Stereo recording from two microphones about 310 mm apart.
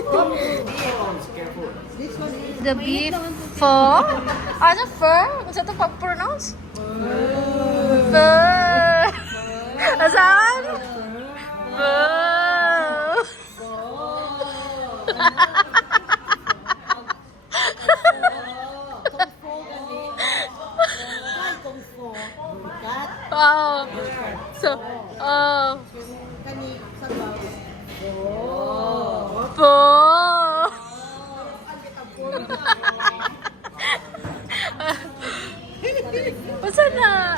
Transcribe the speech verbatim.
The beef pho. Ano pho? Kung sa ito pag-pronounce? Pho. Asahan? Pho. Wow. So, oh. Po. Basta na.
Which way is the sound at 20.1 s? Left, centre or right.
Centre.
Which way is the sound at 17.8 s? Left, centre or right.
Centre.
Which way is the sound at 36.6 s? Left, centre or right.
Centre.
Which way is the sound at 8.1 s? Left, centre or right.
Centre.